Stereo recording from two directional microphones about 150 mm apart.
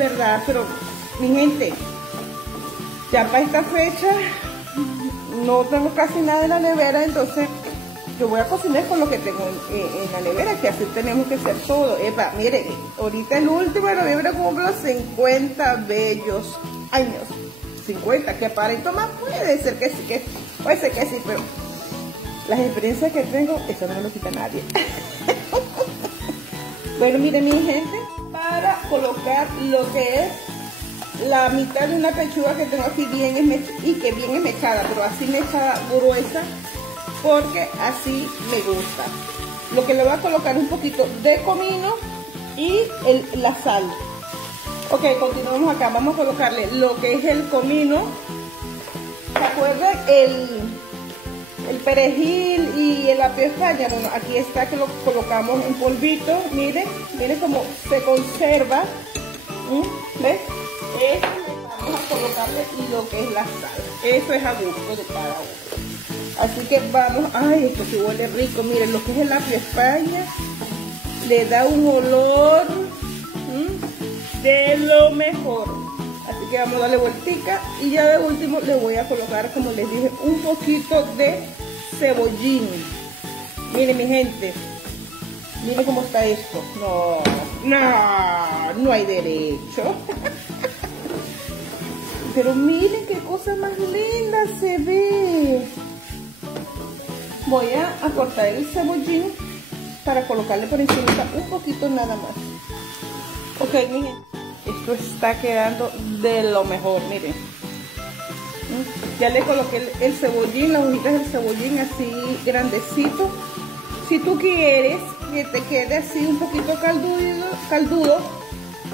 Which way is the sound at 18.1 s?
20° right (ahead or behind).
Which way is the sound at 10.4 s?
10° right (ahead or behind).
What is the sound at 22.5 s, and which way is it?
A woman's voice, 20° right (ahead or behind).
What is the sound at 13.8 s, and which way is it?
A woman's voice, 20° right (ahead or behind).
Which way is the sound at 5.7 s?
20° right (ahead or behind).